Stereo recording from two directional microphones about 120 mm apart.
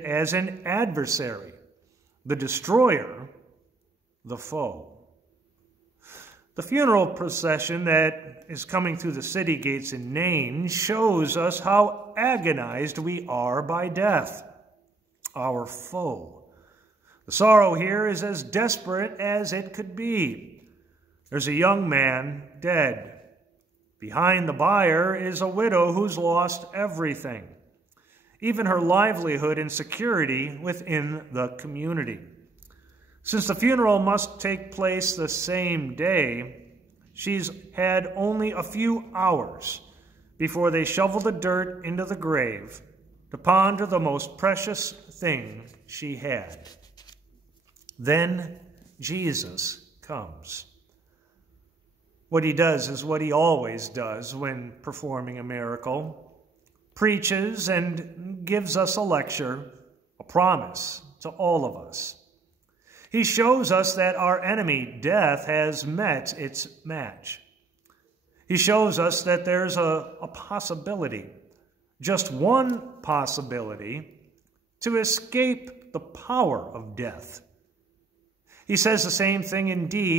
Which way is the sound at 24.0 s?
20° right (ahead or behind).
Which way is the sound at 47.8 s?
25° right (ahead or behind).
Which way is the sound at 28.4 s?
20° right (ahead or behind).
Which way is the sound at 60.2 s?
20° right (ahead or behind).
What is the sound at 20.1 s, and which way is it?
A man's voice, 20° right (ahead or behind).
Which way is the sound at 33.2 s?
20° right (ahead or behind).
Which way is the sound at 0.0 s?
20° right (ahead or behind).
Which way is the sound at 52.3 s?
25° right (ahead or behind).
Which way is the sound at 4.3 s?
20° right (ahead or behind).